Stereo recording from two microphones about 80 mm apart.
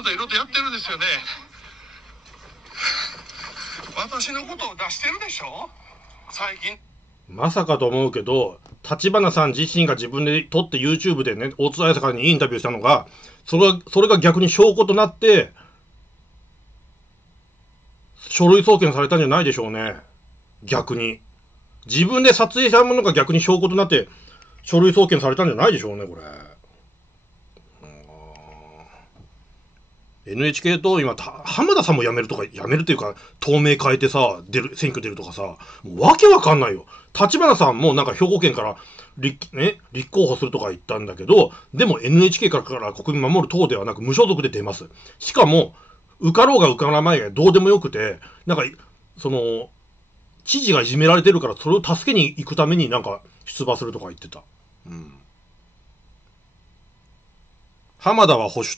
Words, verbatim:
いろいろとやってるんですよね。私のことを出してるでしょ最近。まさかと思うけど、立花さん自身が自分で撮って YouTube でね、大津綾香にインタビューしたのが、それが、それが逆に証拠となって、書類送検されたんじゃないでしょうね。逆に。自分で撮影したものが逆に証拠となって、書類送検されたんじゃないでしょうね、これ。エヌエイチケー と今、浜田さんも辞めるとか、辞めるっていうか、党名変えてさ、出る、選挙出るとかさ、もうわけわかんないよ。立花さんもなんか兵庫県から立、ね、立候補するとか言ったんだけど、でも エヌエイチケー から国民守る党ではなく無所属で出ます。しかも、受かろうが受からないがどうでもよくて、なんか、その、知事がいじめられてるから、それを助けに行くためになんか出馬するとか言ってた。うん。浜田は保守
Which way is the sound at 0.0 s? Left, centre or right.
Centre.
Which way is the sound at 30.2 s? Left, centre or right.
Centre.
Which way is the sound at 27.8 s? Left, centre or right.
Centre.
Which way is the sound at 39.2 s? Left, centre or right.
Centre.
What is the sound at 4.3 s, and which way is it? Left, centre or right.
Speech, centre.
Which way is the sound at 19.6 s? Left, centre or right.
Centre.